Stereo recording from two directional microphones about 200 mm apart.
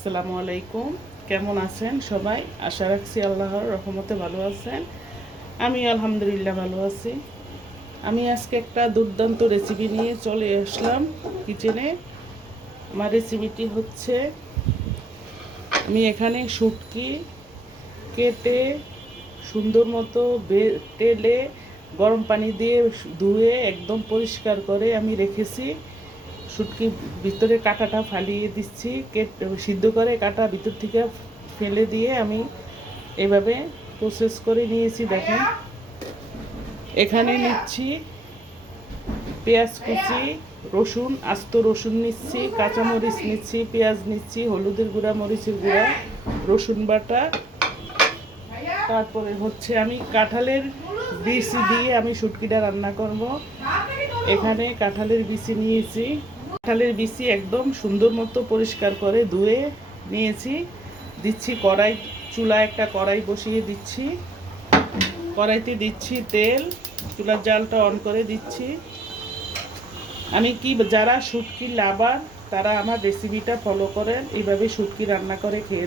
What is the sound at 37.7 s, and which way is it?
Speech, 25° right (ahead or behind).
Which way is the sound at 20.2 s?
15° right (ahead or behind).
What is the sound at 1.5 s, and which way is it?
Speech, 15° right (ahead or behind).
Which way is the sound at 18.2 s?
15° right (ahead or behind).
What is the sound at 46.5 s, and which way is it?
Speech, 25° right (ahead or behind).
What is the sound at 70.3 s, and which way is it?
Speech, 25° right (ahead or behind).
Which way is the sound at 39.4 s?
15° right (ahead or behind).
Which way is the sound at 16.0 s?
40° right (ahead or behind).